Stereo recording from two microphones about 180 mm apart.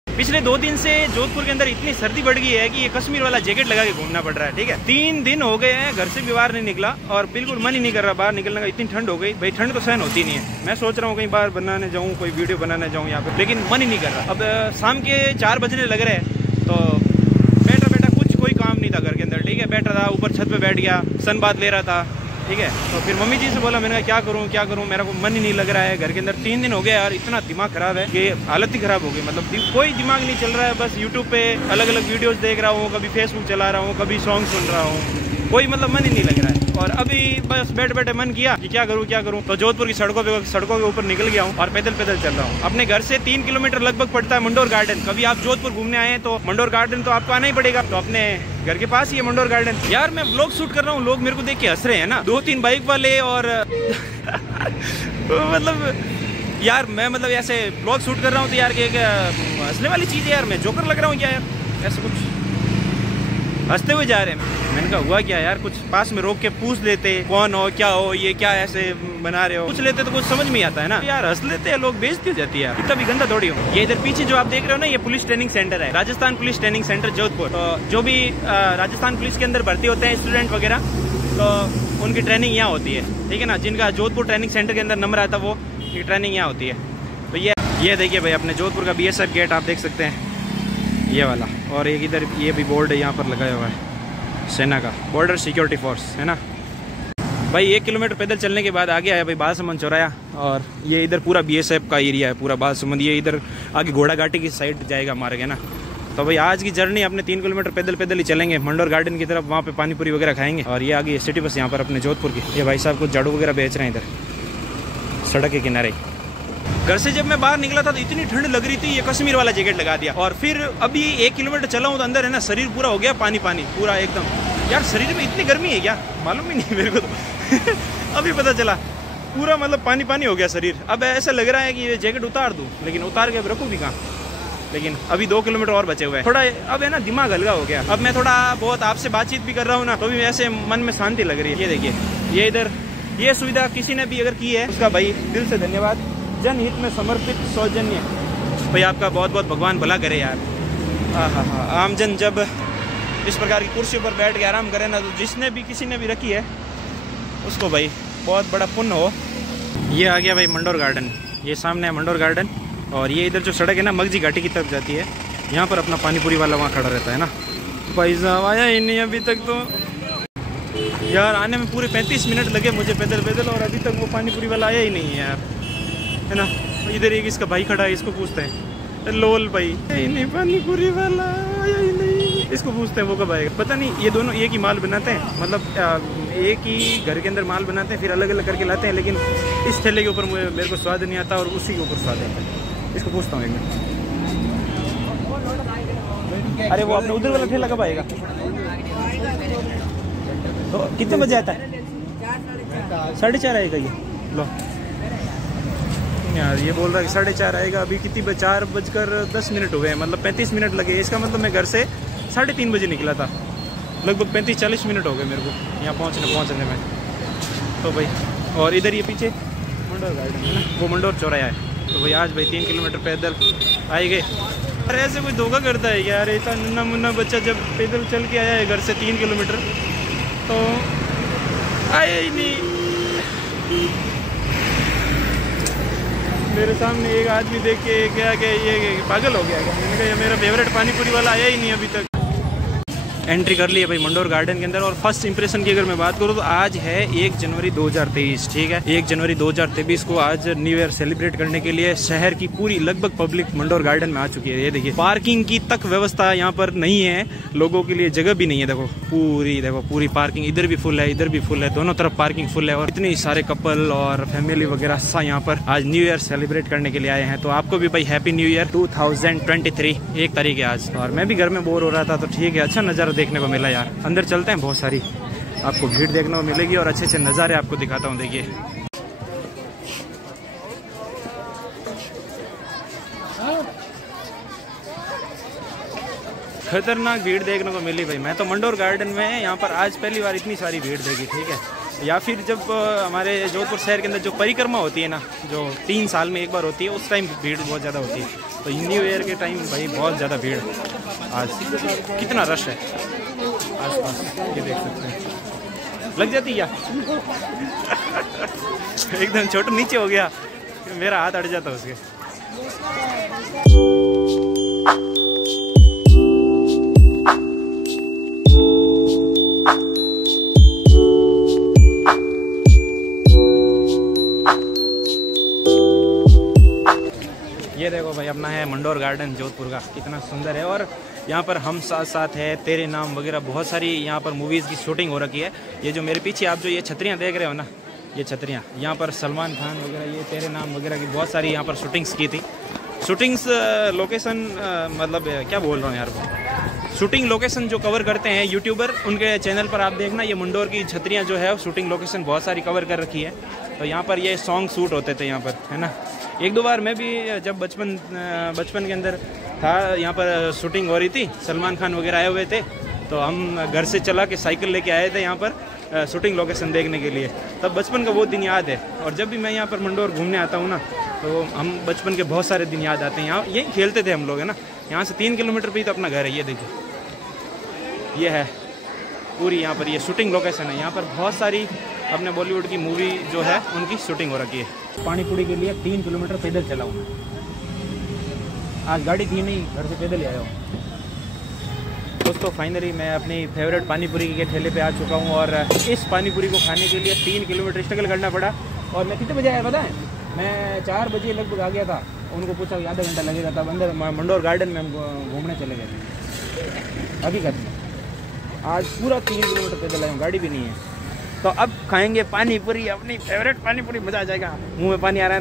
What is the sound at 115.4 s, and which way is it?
Speech, 10° left (ahead or behind).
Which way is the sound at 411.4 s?
5° right (ahead or behind).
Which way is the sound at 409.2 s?
25° right (ahead or behind).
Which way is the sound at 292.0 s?
Centre (ahead or behind).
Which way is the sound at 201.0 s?
20° right (ahead or behind).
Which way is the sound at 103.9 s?
15° left (ahead or behind).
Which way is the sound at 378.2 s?
10° right (ahead or behind).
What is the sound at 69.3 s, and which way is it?
Speech, 5° left (ahead or behind).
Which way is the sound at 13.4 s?
5° left (ahead or behind).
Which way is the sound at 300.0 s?
Centre (ahead or behind).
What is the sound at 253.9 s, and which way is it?
Speech, 10° right (ahead or behind).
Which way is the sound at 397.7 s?
5° right (ahead or behind).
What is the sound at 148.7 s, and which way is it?
Speech, 5° right (ahead or behind).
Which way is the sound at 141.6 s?
Centre (ahead or behind).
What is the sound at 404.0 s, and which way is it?
Speech, 10° right (ahead or behind).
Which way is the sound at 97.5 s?
5° left (ahead or behind).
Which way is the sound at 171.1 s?
Centre (ahead or behind).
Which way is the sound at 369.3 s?
5° right (ahead or behind).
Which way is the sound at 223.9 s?
Centre (ahead or behind).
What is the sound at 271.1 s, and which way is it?
Speech, 10° right (ahead or behind).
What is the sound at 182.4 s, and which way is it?
Speech, 10° right (ahead or behind).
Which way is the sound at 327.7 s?
5° right (ahead or behind).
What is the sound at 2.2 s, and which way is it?
Speech, 5° left (ahead or behind).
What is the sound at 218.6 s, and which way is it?
Speech, centre (ahead or behind).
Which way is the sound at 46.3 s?
10° left (ahead or behind).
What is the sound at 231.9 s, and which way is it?
A man's voice, 5° left (ahead or behind).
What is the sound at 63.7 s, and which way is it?
Speech, 5° left (ahead or behind).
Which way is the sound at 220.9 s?
10° left (ahead or behind).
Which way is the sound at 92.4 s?
5° right (ahead or behind).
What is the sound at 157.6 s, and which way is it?
Speech, 10° right (ahead or behind).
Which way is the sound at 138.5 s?
Centre (ahead or behind).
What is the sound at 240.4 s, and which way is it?
A man's voice, centre (ahead or behind).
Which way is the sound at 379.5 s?
5° right (ahead or behind).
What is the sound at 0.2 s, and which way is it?
Speech, 10° left (ahead or behind).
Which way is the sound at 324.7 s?
15° right (ahead or behind).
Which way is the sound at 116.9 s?
5° right (ahead or behind).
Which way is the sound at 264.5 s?
15° right (ahead or behind).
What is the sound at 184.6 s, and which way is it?
Speech, 10° right (ahead or behind).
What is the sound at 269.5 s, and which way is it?
Speech, centre (ahead or behind).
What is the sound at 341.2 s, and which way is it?
A man's voice, centre (ahead or behind).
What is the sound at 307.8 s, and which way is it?
Speech, centre (ahead or behind).